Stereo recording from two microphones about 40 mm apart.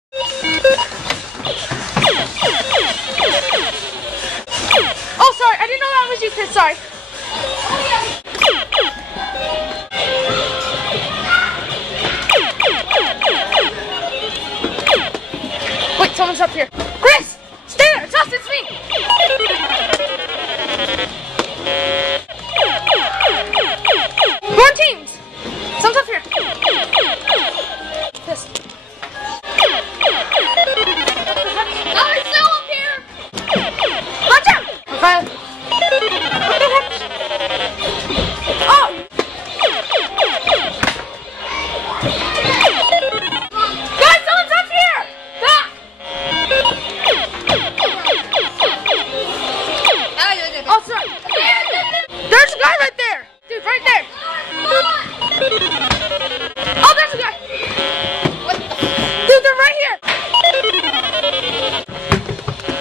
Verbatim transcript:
Oh, sorry, I didn't know that was you, Chris. Sorry. Wait, someone's up here. Chris! Stay there! Just, it's me! More teams! Someone's up here. This. No, it's still up here! Watch out! Okay. Oh! Guys, someone's up here! Back! Oh, sorry. There's a guy right there! Dude, right there! Oh, there's a guy! What the? Dude, they're right here!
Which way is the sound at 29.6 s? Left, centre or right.
Right.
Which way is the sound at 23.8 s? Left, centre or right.
Right.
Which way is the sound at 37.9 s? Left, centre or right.
Centre.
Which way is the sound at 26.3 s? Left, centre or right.
Right.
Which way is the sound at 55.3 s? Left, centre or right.
Right.